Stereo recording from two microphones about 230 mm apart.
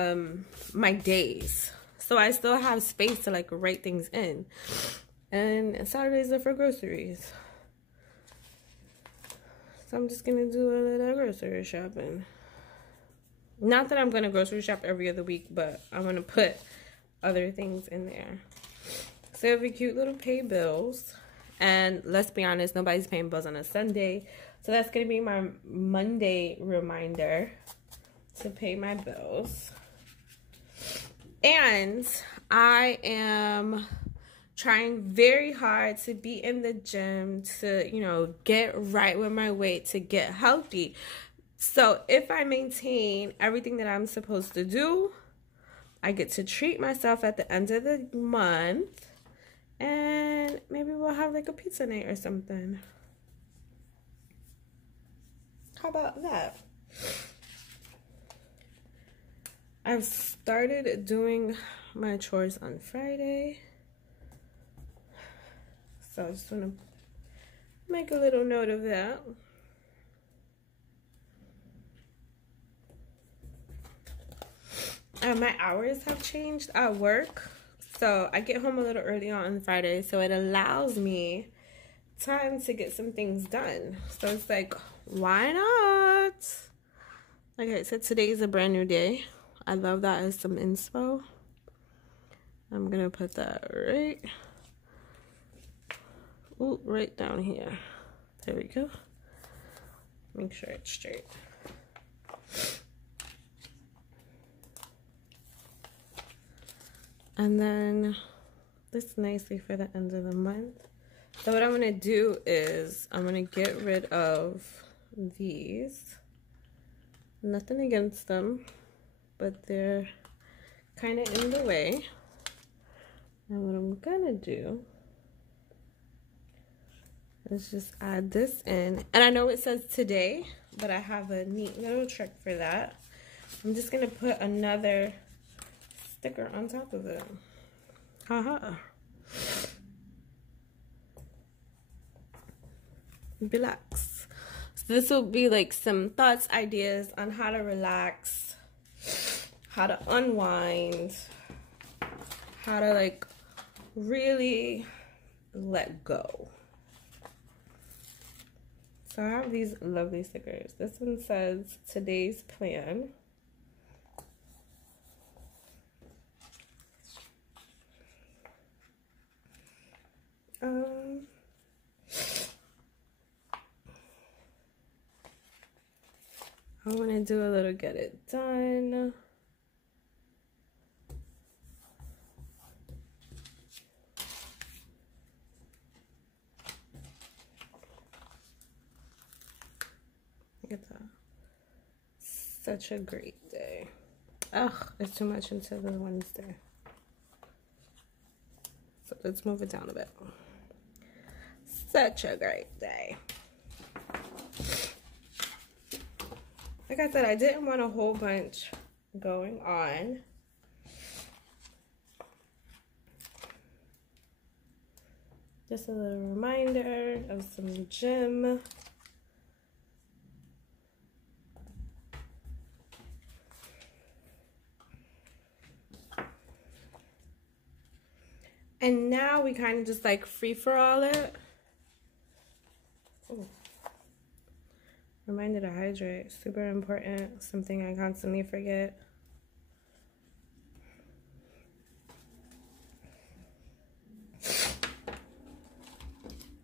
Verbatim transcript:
um, my days. So I still have space to like write things in. And Saturdays are for groceries. So I'm just gonna do a little grocery shopping. Not that I'm gonna grocery shop every other week, but I'm gonna put other things in there. So I have a cute little pay bills. And let's be honest, nobody's paying bills on a Sunday. So that's gonna be my Monday reminder to pay my bills. And I am trying very hard to be in the gym, to, you know, get right with my weight, to get healthy. So if I maintain everything that I'm supposed to do, I get to treat myself at the end of the month. And maybe we'll have like a pizza night or something. How about that? I've started doing my chores on Friday. So I just want to make a little note of that. Uh, my hours have changed at work. So I get home a little early on Friday. So it allows me time to get some things done. So it's like, why not? Okay, so today is a brand new day. I love that as some inspo. I'm going to put that right... Ooh, right down here. There we go. Make sure it's straight. And then this nicely for the end of the month. So what I'm going to do is I'm going to get rid of these. Nothing against them, but they're kind of in the way. And what I'm going to do, let's just add this in. And I know it says today, but I have a neat little trick for that. I'm just going to put another sticker on top of it. Haha. Relax. So this will be like some thoughts, ideas on how to relax, how to unwind, how to like really let go. So I have these lovely stickers. This one says today's plan. Um, I want to do a little get it done. It's a, such a great day. Ugh, it's too much into the Wednesday. So let's move it down a bit. Such a great day. Like I said, I didn't want a whole bunch going on. Just a little reminder of some gym. And now we kind of just like free for all it. Ooh. Reminder to hydrate, super important, something I constantly forget.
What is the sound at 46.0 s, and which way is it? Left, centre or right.
Speech, left.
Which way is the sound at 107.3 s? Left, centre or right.
Left.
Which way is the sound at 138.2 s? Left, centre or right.
Left.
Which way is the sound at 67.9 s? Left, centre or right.
Left.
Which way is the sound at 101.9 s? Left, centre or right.
Left.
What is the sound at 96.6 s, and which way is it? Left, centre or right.
Speech, left.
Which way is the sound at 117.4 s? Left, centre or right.
Left.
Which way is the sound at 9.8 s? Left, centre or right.
Left.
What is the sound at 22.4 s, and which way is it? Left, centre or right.
A woman's voice, left.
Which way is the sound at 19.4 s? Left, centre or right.
Left.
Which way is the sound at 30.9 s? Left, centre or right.
Left.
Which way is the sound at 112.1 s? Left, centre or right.
Left.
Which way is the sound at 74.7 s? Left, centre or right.
Left.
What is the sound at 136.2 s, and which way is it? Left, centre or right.
Speech, left.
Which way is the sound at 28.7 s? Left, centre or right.
Left.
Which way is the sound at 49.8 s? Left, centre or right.
Left.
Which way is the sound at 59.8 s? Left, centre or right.
Left.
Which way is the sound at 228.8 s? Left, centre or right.
Left.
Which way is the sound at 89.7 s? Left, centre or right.
Left.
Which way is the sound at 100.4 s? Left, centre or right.
Left.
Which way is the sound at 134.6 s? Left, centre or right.
Left.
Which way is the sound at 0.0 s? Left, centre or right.
Left.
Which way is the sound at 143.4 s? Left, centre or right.
Left.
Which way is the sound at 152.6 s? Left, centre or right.
Left.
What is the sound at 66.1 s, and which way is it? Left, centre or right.
Speech, left.